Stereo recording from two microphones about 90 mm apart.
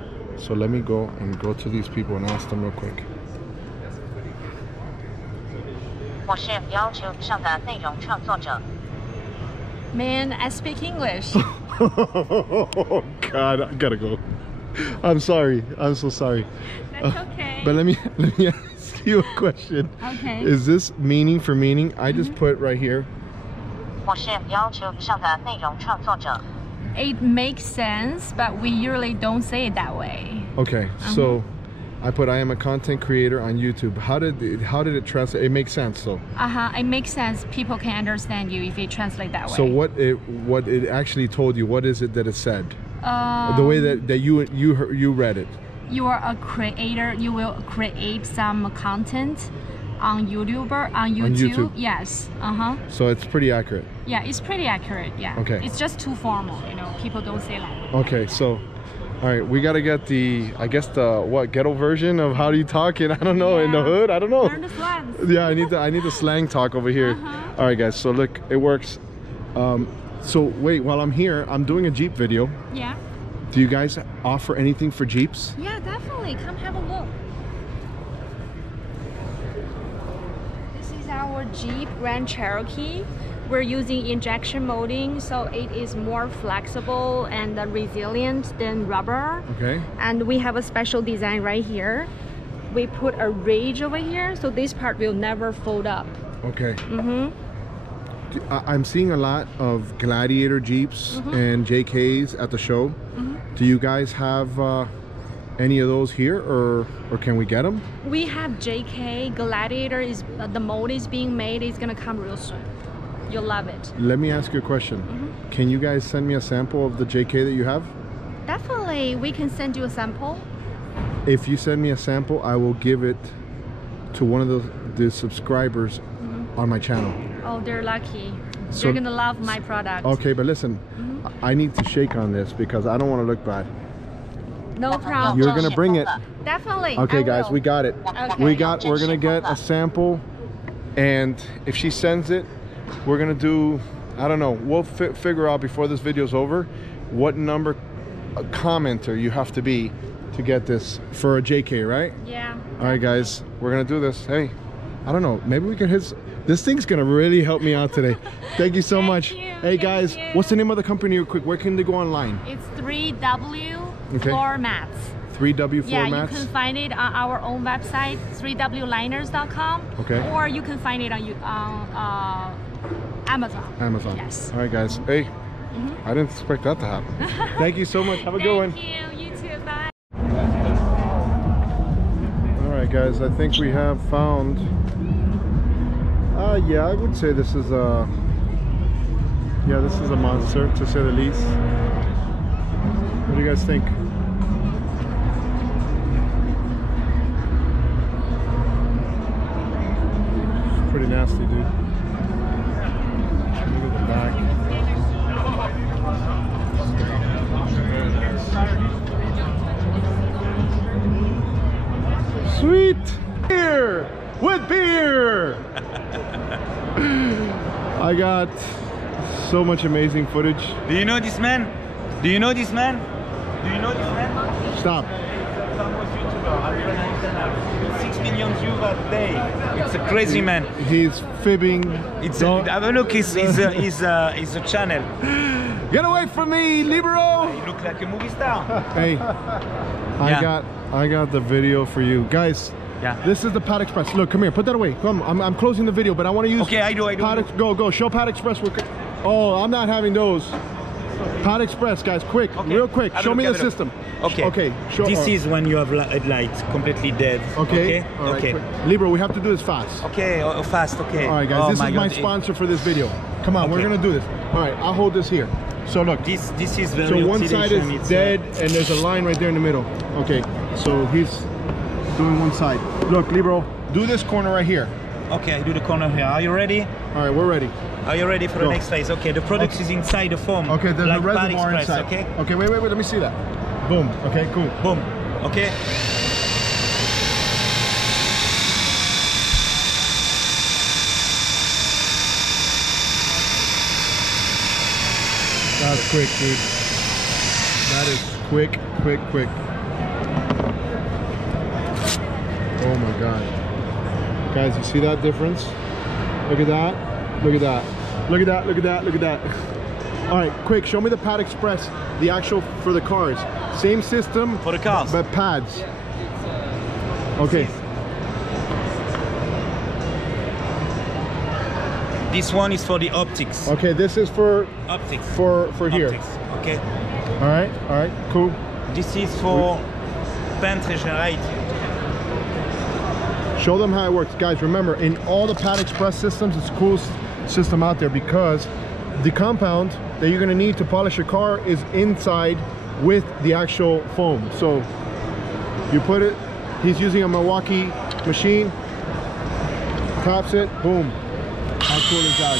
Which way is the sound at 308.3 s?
25° left (ahead or behind).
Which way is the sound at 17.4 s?
10° left (ahead or behind).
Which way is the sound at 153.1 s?
Centre (ahead or behind).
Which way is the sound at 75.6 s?
5° left (ahead or behind).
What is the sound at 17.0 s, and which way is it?
Speech, 25° left (ahead or behind).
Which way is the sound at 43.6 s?
25° left (ahead or behind).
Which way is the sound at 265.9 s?
15° left (ahead or behind).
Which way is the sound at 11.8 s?
30° left (ahead or behind).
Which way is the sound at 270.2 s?
5° left (ahead or behind).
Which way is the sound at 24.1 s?
10° left (ahead or behind).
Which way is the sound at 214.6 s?
25° left (ahead or behind).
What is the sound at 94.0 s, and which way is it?
Speech, 10° left (ahead or behind).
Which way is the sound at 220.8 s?
10° left (ahead or behind).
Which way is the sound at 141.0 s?
5° left (ahead or behind).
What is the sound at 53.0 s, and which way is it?
Speech, 30° left (ahead or behind).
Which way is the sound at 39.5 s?
20° left (ahead or behind).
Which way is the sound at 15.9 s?
10° right (ahead or behind).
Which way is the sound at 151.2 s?
25° left (ahead or behind).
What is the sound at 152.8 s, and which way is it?
A man's voice, 30° left (ahead or behind).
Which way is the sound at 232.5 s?
15° left (ahead or behind).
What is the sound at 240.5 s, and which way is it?
Speech, 30° left (ahead or behind).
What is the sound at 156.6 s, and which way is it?
A man's voice, 25° left (ahead or behind).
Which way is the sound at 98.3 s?
25° left (ahead or behind).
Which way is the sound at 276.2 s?
30° left (ahead or behind).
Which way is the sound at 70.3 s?
35° left (ahead or behind).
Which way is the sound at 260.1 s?
5° left (ahead or behind).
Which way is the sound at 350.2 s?
25° left (ahead or behind).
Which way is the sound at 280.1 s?
25° left (ahead or behind).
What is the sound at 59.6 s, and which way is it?
Speech, 5° left (ahead or behind).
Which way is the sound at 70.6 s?
30° left (ahead or behind).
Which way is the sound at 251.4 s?
25° left (ahead or behind).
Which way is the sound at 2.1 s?
35° left (ahead or behind).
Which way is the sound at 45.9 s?
10° left (ahead or behind).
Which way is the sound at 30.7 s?
25° left (ahead or behind).